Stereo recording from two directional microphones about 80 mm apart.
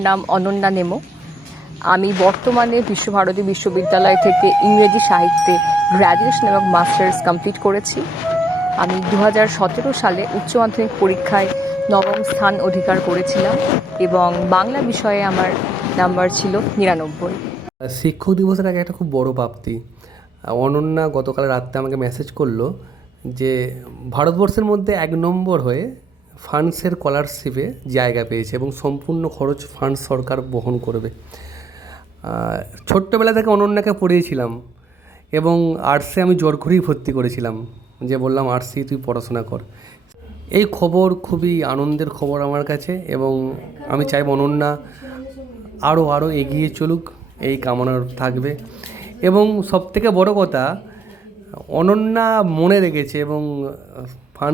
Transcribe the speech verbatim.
নাম অনন্যা নেমো। আমি বর্তমানে বিশ্বভারতী বিশ্ববিদ্যালয় থেকে ইংরেজি সাহিত্যে গ্র্যাজুয়েশন এবং মাস্টার্স কমপ্লিট করেছি। আমি দু হাজার সতেরো সালে উচ্চ মাধ্যমিক পরীক্ষায় নবম স্থান অধিকার করেছিলাম এবং বাংলা বিষয়ে আমার নাম্বার ছিল নিরানব্বই। শিক্ষক দিবসের আগে একটা খুব বড় প্রাপ্তি। অনন্যা গতকাল রাত্রে আমাকে মেসেজ করলো যে ভারতবর্ষের মধ্যে এক নম্বর হয়ে ফান্ডসের স্কলারশিপে জায়গা পেয়েছে এবং সম্পূর্ণ খরচ ফান্ড সরকার বহন করবে। ছোট্টবেলা থেকে অনন্যাকে পড়িয়েছিলাম এবং আর্টসে আমি জোর করেই ভর্তি করেছিলাম, যে বললাম আর্টসেই তুই পড়াশোনা কর। এই খবর খুবই আনন্দের খবর আমার কাছে এবং আমি চাইব অনন্যা আরও আরও এগিয়ে চলুক, এই কামনা থাকবে। এবং সবথেকে বড় কথা, অনন্যা মনে রেখেছে এবং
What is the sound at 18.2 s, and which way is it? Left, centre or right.
Speech, right.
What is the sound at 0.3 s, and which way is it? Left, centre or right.
Speech, right.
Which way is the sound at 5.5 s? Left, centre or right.
Right.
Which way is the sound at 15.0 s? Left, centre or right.
Centre.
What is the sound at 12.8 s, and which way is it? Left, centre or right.
Speech, centre.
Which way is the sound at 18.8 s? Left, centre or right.
Right.